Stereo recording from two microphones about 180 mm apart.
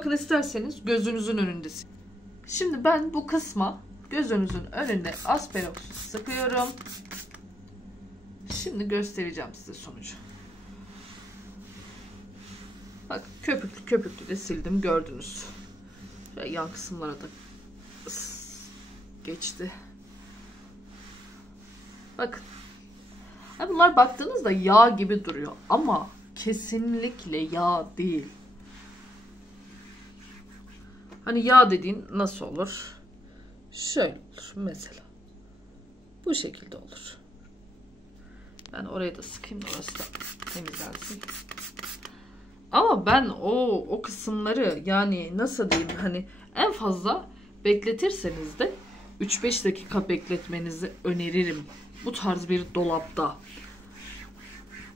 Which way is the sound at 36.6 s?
30° right (ahead or behind).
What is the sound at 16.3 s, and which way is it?
A woman's voice, 10° left (ahead or behind).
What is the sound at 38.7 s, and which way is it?
Speech, centre (ahead or behind).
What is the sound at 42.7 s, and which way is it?
A woman's voice, 5° left (ahead or behind).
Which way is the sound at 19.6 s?
15° left (ahead or behind).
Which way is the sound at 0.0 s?
Centre (ahead or behind).